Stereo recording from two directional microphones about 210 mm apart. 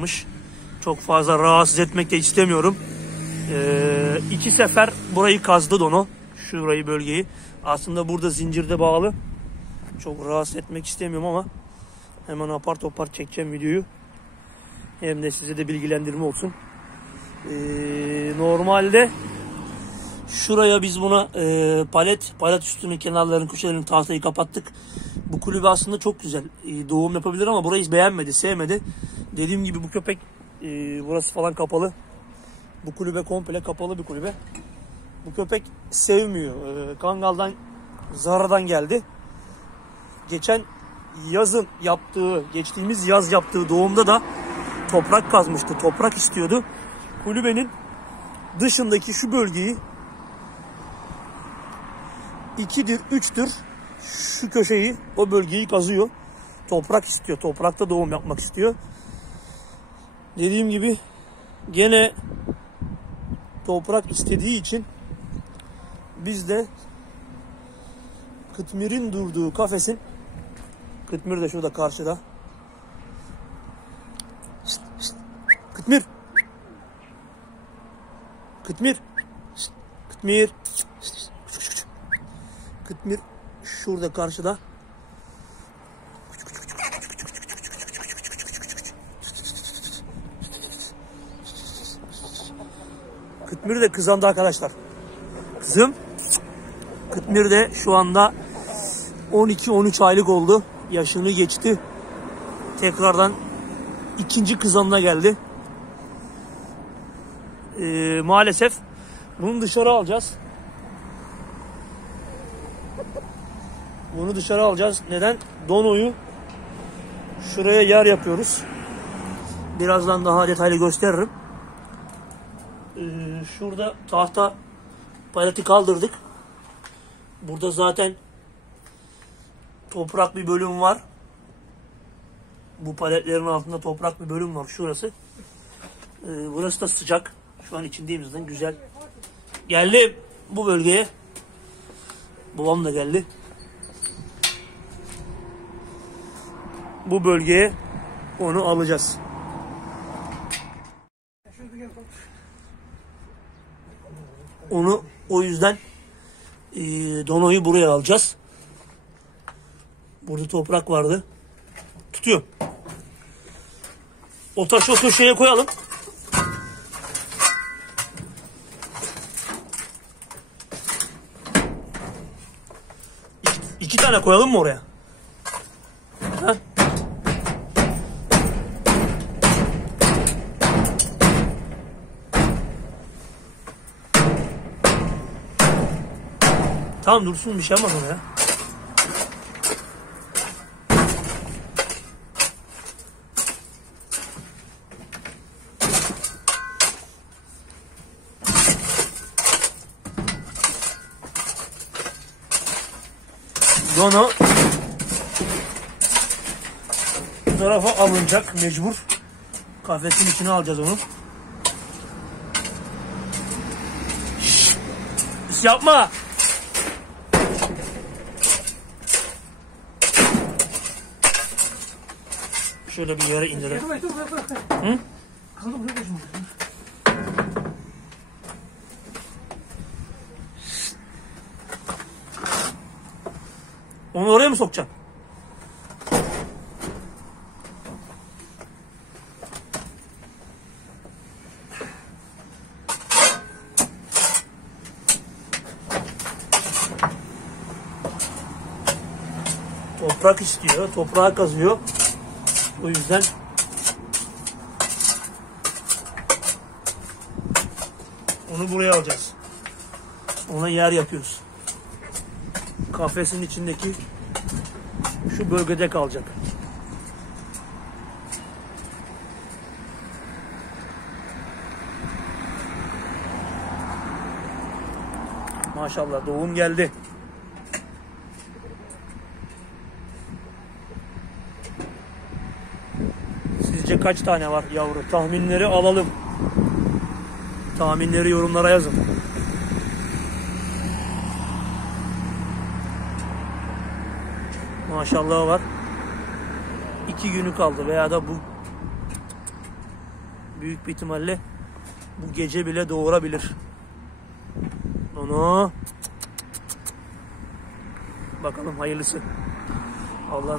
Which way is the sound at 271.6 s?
50° left (ahead or behind).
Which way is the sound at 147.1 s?
10° right (ahead or behind).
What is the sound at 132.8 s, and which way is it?
Speech, 15° right (ahead or behind).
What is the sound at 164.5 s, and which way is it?
Speech, 30° right (ahead or behind).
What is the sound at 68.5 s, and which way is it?
Speech, 20° right (ahead or behind).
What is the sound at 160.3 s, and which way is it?
Speech, 30° right (ahead or behind).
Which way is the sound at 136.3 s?
10° right (ahead or behind).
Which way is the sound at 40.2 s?
15° right (ahead or behind).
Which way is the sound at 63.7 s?
20° right (ahead or behind).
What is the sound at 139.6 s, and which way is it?
Speech, 25° right (ahead or behind).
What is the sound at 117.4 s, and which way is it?
Speech, 20° right (ahead or behind).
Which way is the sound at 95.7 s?
15° right (ahead or behind).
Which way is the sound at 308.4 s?
10° right (ahead or behind).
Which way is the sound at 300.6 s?
10° right (ahead or behind).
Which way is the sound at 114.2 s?
20° right (ahead or behind).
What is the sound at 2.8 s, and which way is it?
Vehicle, 50° left (ahead or behind).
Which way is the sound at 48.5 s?
15° right (ahead or behind).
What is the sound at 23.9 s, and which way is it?
Speech, 30° right (ahead or behind).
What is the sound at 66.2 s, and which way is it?
Speech, 15° right (ahead or behind).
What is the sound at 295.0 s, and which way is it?
Speech, 15° right (ahead or behind).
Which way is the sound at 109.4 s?
15° right (ahead or behind).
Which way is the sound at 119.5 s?
15° right (ahead or behind).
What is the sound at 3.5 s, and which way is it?
Speech, 10° right (ahead or behind).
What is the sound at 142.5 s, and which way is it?
Speech, 25° right (ahead or behind).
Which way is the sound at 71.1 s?
10° right (ahead or behind).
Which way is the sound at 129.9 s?
20° right (ahead or behind).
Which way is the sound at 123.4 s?
25° right (ahead or behind).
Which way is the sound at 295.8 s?
55° left (ahead or behind).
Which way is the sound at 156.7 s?
20° right (ahead or behind).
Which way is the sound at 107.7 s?
10° right (ahead or behind).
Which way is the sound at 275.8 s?
10° right (ahead or behind).